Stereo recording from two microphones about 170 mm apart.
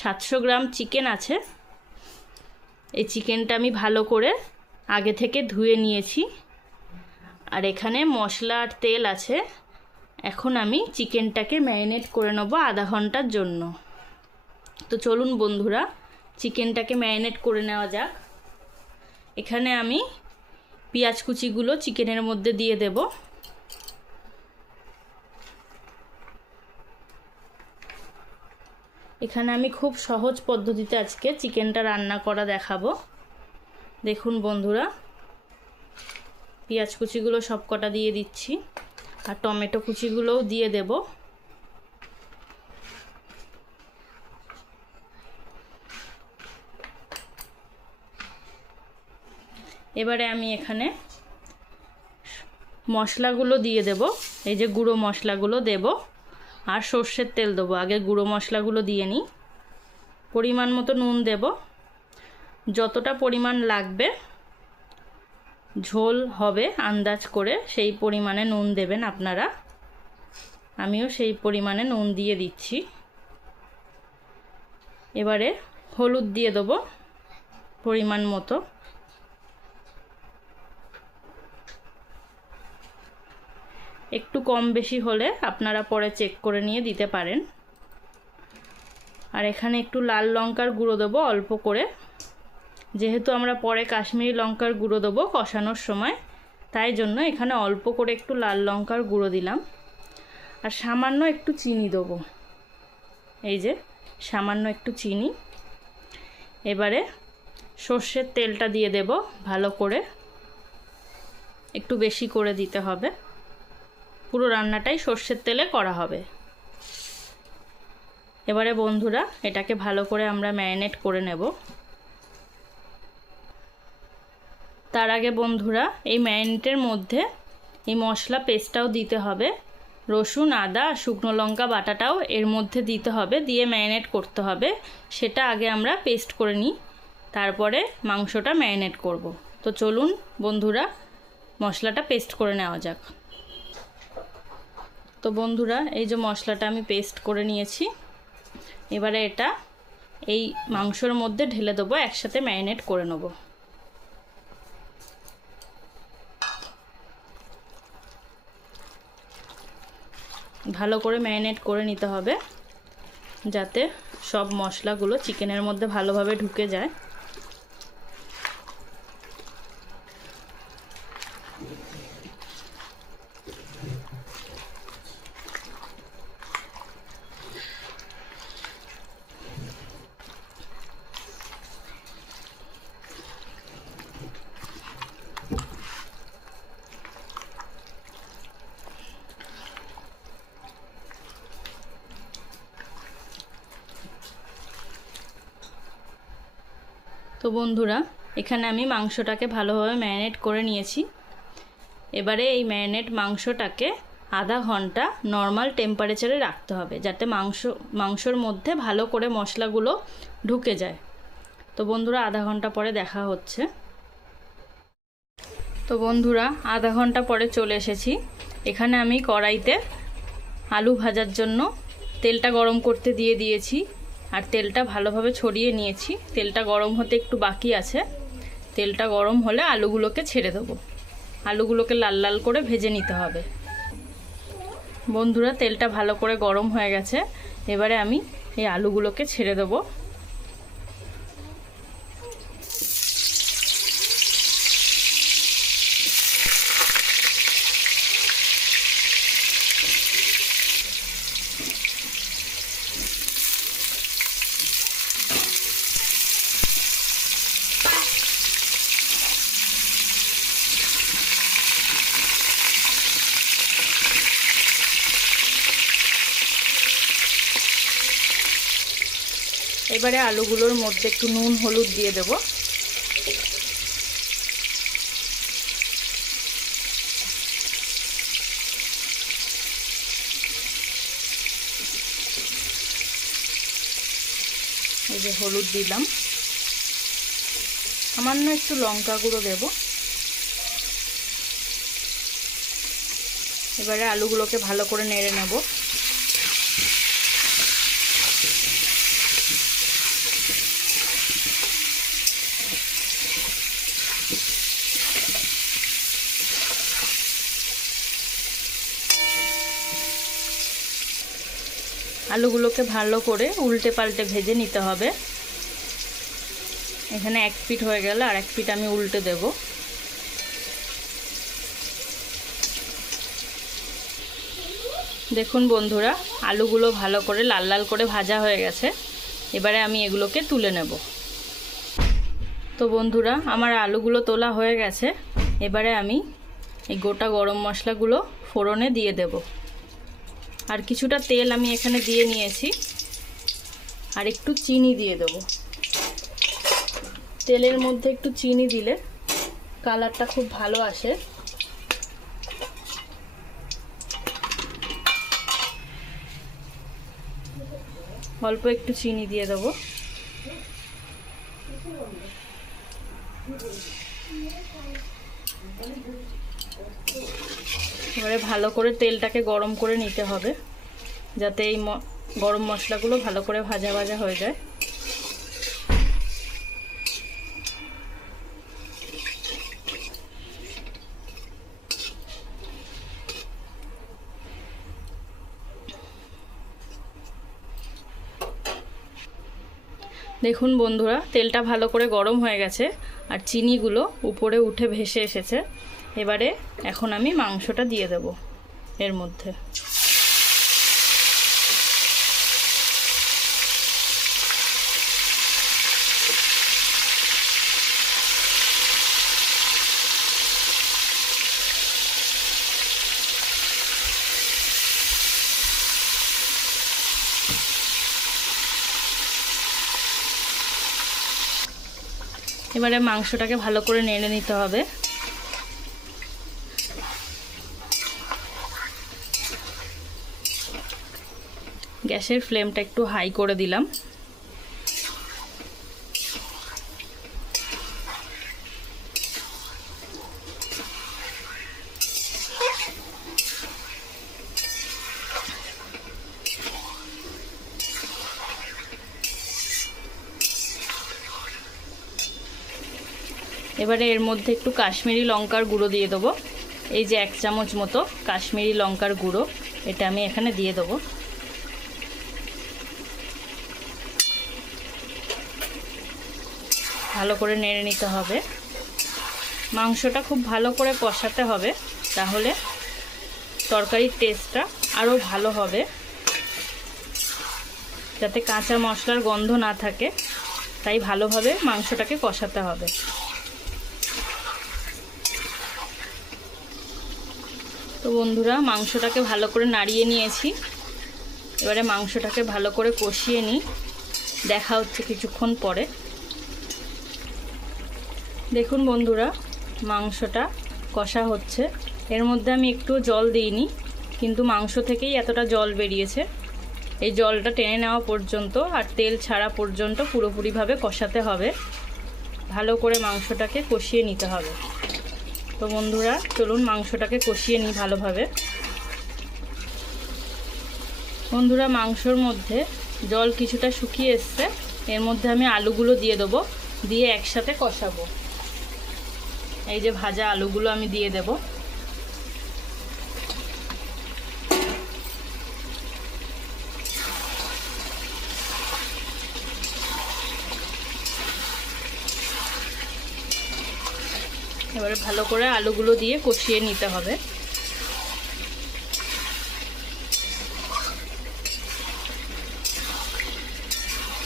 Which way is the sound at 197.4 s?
Centre (ahead or behind).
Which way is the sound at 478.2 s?
5° left (ahead or behind).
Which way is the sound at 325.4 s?
Centre (ahead or behind).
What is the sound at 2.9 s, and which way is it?
A woman's voice, 5° left (ahead or behind).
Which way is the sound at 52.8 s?
15° left (ahead or behind).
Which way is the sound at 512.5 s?
5° left (ahead or behind).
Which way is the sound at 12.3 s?
5° left (ahead or behind).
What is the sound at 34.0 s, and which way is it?
Speech, centre (ahead or behind).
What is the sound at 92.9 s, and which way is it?
Speech, 5° left (ahead or behind).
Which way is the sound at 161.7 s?
5° right (ahead or behind).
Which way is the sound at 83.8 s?
10° left (ahead or behind).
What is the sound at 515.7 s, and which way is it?
Speech, centre (ahead or behind).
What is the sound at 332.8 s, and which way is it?
Speech, 5° left (ahead or behind).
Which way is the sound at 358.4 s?
5° left (ahead or behind).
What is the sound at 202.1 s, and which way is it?
A woman's voice, centre (ahead or behind).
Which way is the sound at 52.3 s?
5° left (ahead or behind).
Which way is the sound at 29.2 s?
20° right (ahead or behind).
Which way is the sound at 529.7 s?
5° right (ahead or behind).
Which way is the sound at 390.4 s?
Centre (ahead or behind).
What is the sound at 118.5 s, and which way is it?
Speech, centre (ahead or behind).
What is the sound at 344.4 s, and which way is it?
Speech, 20° left (ahead or behind).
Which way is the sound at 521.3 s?
5° left (ahead or behind).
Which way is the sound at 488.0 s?
Centre (ahead or behind).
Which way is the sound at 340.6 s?
Centre (ahead or behind).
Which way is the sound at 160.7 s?
5° right (ahead or behind).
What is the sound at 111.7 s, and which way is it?
Speech, centre (ahead or behind).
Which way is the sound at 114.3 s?
Centre (ahead or behind).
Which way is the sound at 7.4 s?
5° left (ahead or behind).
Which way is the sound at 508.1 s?
Centre (ahead or behind).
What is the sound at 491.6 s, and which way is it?
Speech, centre (ahead or behind).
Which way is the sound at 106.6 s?
Centre (ahead or behind).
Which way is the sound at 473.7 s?
Centre (ahead or behind).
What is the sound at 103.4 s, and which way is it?
Speech, centre (ahead or behind).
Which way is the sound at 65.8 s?
5° left (ahead or behind).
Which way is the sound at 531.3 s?
10° right (ahead or behind).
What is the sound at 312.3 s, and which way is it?
Speech, centre (ahead or behind).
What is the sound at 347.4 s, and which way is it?
A woman's voice, 25° left (ahead or behind).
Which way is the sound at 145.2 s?
Centre (ahead or behind).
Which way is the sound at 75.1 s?
10° left (ahead or behind).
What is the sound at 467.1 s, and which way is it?
Stir, centre (ahead or behind).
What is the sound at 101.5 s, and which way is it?
Speech, 20° left (ahead or behind).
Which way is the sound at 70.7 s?
5° left (ahead or behind).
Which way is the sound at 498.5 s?
Centre (ahead or behind).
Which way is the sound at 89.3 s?
10° left (ahead or behind).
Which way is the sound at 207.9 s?
Centre (ahead or behind).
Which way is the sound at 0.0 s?
Centre (ahead or behind).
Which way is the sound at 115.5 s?
Centre (ahead or behind).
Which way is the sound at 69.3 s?
5° left (ahead or behind).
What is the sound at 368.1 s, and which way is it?
Speech, 5° left (ahead or behind).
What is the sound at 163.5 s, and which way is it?
Speech, 5° right (ahead or behind).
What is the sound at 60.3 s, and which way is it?
A woman's voice, 5° left (ahead or behind).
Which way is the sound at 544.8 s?
Centre (ahead or behind).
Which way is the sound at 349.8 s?
30° left (ahead or behind).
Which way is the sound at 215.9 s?
Centre (ahead or behind).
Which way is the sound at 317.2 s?
Centre (ahead or behind).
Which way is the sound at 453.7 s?
Centre (ahead or behind).